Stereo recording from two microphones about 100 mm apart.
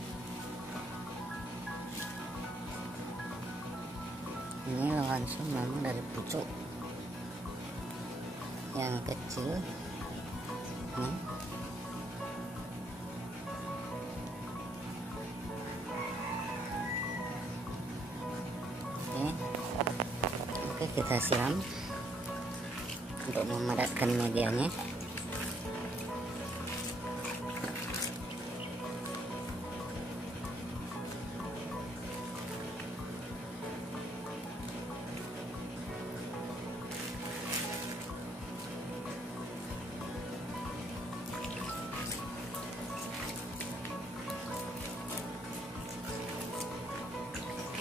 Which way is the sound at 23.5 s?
Centre (ahead or behind).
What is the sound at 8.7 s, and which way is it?
Speech, 30° right (ahead or behind).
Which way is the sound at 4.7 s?
15° right (ahead or behind).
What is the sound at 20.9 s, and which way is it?
Music, 25° right (ahead or behind).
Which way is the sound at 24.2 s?
15° right (ahead or behind).